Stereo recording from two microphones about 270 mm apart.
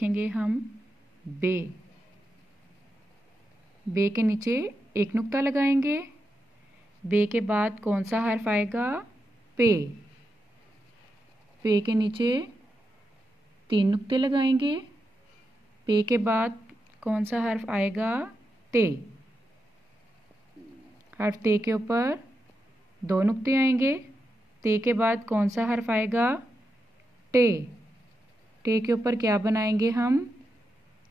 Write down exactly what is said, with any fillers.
लिखेंगे हम बे। बे के नीचे एक नुक्ता लगाएंगे। बे के बाद कौन सा हर्फ आएगा? पे। पे के नीचे तीन नुक्ते लगाएंगे। पे के बाद कौन सा हर्फ आएगा? ते। हर्फ ते के ऊपर दो नुक्ते आएंगे। ते के बाद कौन सा हर्फ आएगा? टे। टे के ऊपर क्या बनाएंगे हम?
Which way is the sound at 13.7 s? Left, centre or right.
Centre.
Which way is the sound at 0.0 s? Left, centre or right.
Centre.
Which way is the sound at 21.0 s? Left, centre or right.
Centre.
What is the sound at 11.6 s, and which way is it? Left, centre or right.
A woman's voice, centre.